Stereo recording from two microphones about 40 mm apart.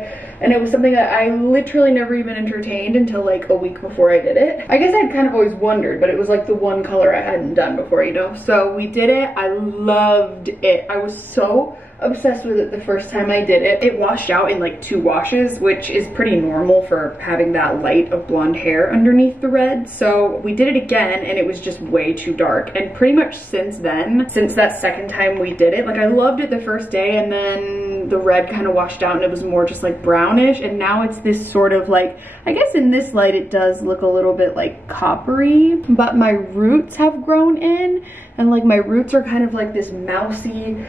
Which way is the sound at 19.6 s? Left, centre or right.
Left.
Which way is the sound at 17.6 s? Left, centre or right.
Left.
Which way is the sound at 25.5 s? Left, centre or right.
Left.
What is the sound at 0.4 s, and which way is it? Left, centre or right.
Speech, left.